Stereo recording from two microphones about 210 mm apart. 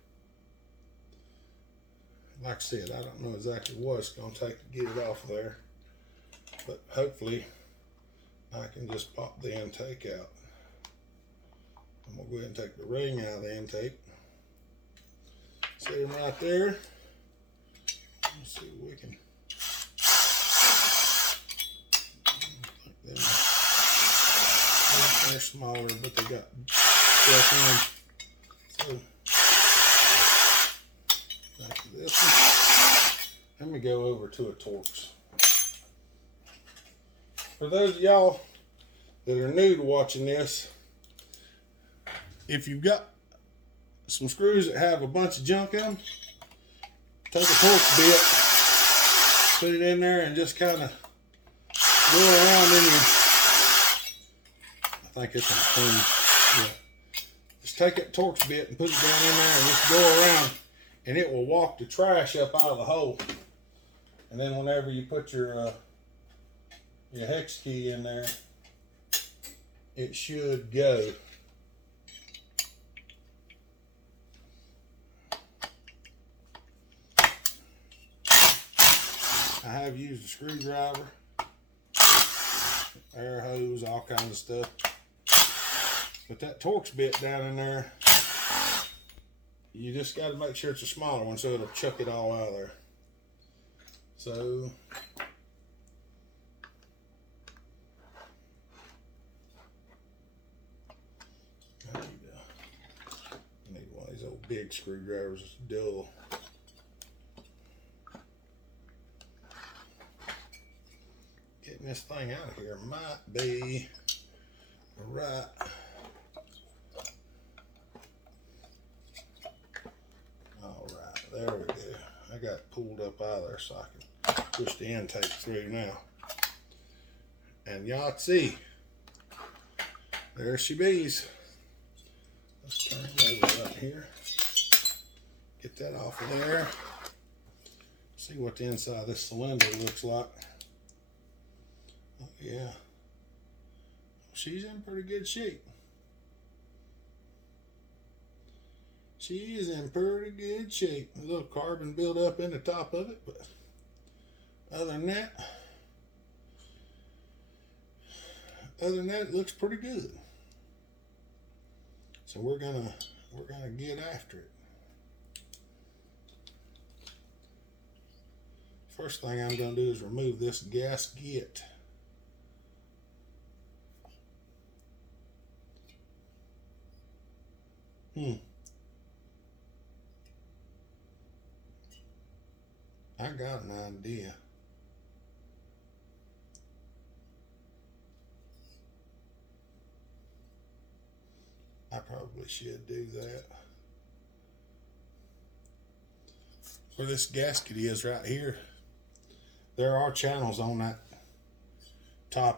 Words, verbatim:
Like I said, I don't know exactly what it's going to take to get it off there, but hopefully I can just pop the intake out. I'm going to go ahead and take the ring out of the intake. Set him right there. Let's see if we can. They're smaller, but they got stuff in them. So back to this one. Let me go over to a Torx. For those of y'all that are new to watching this, if you've got some screws that have a bunch of junk in them, take a Torx bit, put it in there, and just kind of go around in your, I think it's a clean, yeah. Just take that Torx bit and put it down in there and just go around, and it will walk the trash up out of the hole. And then whenever you put your uh, your hex key in there, it should go. I have used a screwdriver, air hose, all kinds of stuff. But that Torx bit down in there, you just got to make sure it's a smaller one so it'll chuck it all out of there. So I need, uh, I need one of these old big screwdrivers. It's dull. Getting this thing out of here might be right. All right, there we go. I got it pulled up out of there so I can push the intake through now. And y'all see, there she bees. Let's turn it over right here. Get that off of there. See what the inside of this cylinder looks like. Oh, yeah, she's in pretty good shape. She is in pretty good shape. A little carbon build up in the top of it, but other than that, other than that, it looks pretty good. So we're gonna we're gonna get after it. First thing I'm gonna do is remove this gasket. Hmm. I got an idea. I probably should do that. Where this gasket is right here, there are channels on that top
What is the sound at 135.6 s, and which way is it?
Speech, 40° left (ahead or behind).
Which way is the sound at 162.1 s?
35° left (ahead or behind).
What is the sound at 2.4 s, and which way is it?
Speech, 40° left (ahead or behind).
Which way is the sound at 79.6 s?
40° left (ahead or behind).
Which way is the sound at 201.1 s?
35° left (ahead or behind).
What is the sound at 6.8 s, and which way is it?
Speech, 40° left (ahead or behind).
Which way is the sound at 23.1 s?
15° left (ahead or behind).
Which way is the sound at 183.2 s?
35° left (ahead or behind).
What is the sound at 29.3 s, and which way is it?
Spray, 10° left (ahead or behind).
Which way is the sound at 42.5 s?
45° left (ahead or behind).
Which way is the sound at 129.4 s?
20° left (ahead or behind).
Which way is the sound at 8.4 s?
35° left (ahead or behind).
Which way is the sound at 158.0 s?
35° left (ahead or behind).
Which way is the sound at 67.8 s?
30° left (ahead or behind).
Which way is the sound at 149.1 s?
35° left (ahead or behind).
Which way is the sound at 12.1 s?
40° left (ahead or behind).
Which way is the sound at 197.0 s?
40° left (ahead or behind).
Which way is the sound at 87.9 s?
10° left (ahead or behind).